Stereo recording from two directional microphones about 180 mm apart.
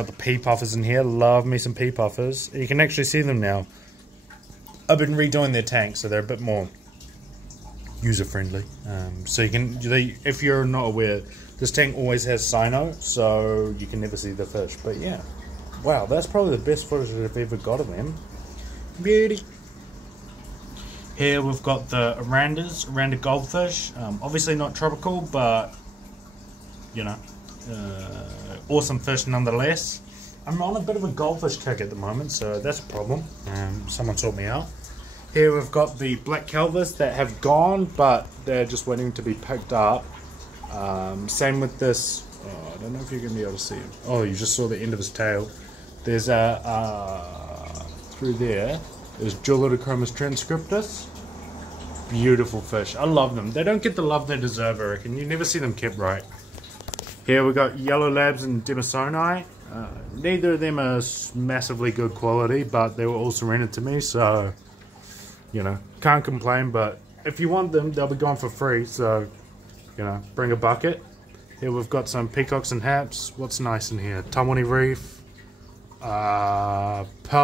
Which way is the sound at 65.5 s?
15° right (ahead or behind).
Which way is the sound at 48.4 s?
5° left (ahead or behind).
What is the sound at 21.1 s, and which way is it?
Speech, 10° right (ahead or behind).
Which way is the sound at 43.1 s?
5° right (ahead or behind).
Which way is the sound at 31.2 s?
15° right (ahead or behind).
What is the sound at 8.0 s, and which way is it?
Speech, 20° right (ahead or behind).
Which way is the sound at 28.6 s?
10° right (ahead or behind).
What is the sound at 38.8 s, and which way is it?
Speech, 10° right (ahead or behind).